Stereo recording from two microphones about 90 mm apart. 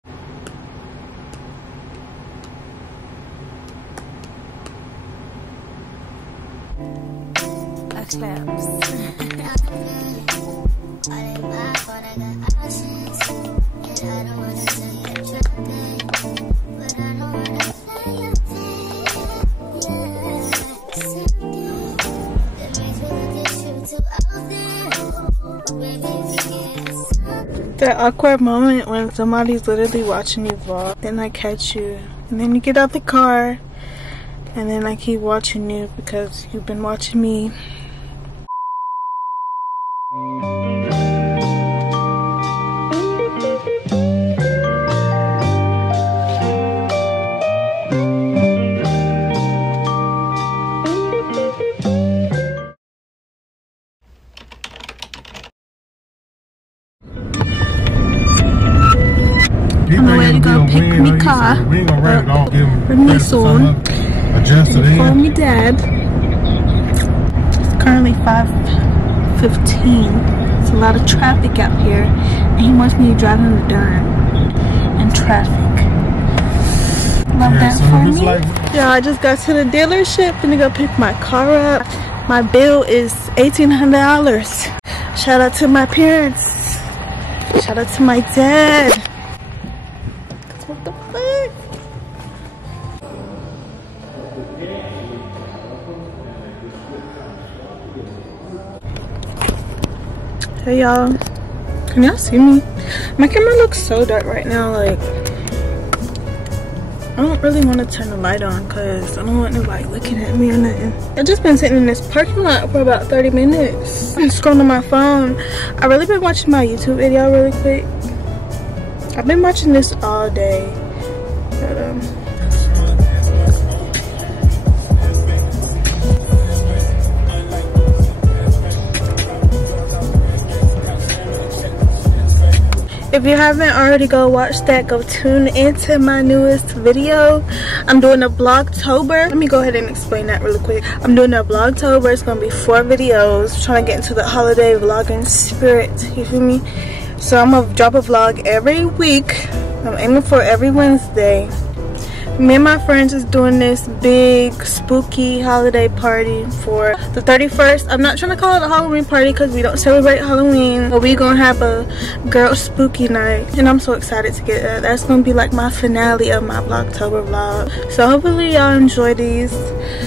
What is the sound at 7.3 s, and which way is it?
Speech, centre (ahead or behind).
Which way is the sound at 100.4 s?
15° right (ahead or behind).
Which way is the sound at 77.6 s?
20° right (ahead or behind).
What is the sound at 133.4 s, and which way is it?
Speech, 5° right (ahead or behind).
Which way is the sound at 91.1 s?
15° right (ahead or behind).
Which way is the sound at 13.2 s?
Centre (ahead or behind).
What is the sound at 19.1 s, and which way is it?
Music, centre (ahead or behind).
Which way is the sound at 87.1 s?
20° right (ahead or behind).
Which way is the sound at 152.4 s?
5° right (ahead or behind).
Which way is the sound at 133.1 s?
15° right (ahead or behind).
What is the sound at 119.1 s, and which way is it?
A woman's voice, 10° right (ahead or behind).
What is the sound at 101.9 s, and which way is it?
Speech, 10° right (ahead or behind).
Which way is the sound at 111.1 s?
15° right (ahead or behind).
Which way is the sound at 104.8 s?
20° right (ahead or behind).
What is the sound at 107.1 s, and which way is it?
A woman's voice, 10° right (ahead or behind).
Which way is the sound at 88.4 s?
5° right (ahead or behind).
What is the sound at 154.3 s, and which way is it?
Speech, 10° right (ahead or behind).